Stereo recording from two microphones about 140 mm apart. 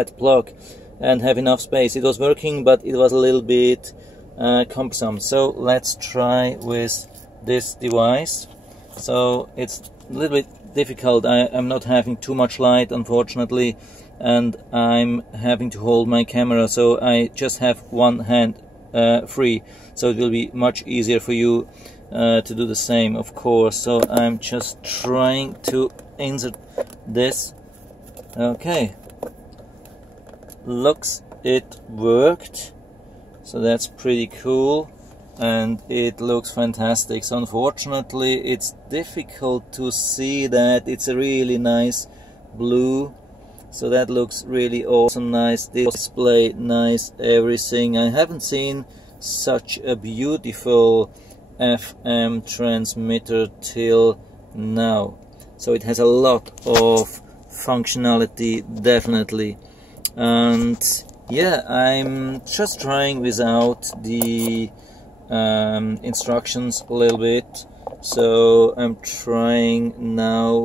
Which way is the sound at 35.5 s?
20° right (ahead or behind).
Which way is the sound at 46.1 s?
35° right (ahead or behind).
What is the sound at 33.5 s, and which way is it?
Speech, centre (ahead or behind).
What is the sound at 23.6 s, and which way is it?
Speech, centre (ahead or behind).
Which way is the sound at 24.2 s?
10° right (ahead or behind).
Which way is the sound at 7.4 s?
Centre (ahead or behind).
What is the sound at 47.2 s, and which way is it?
Speech, 35° right (ahead or behind).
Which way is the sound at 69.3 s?
15° right (ahead or behind).